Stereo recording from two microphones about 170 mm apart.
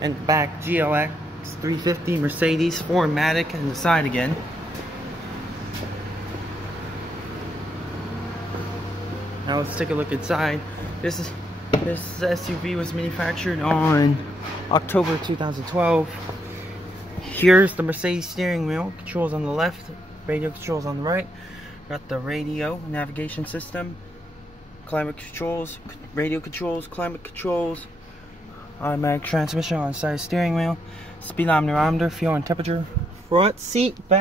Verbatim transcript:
And back G L X three fifty Mercedes four matic and the side again. Now let's take a look inside. This is this S U V was manufactured on October two thousand twelve. Here's the Mercedes steering wheel. Controls on the left, radio controls on the right. Got the radio navigation system, climate controls, radio controls, climate controls, automatic transmission on the side steering wheel, speedometer, fuel and temperature, front seat, back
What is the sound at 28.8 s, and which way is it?
Speech, 15° left (ahead or behind).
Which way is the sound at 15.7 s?
10° right (ahead or behind).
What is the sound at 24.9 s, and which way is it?
Speech, 5° left (ahead or behind).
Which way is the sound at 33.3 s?
35° right (ahead or behind).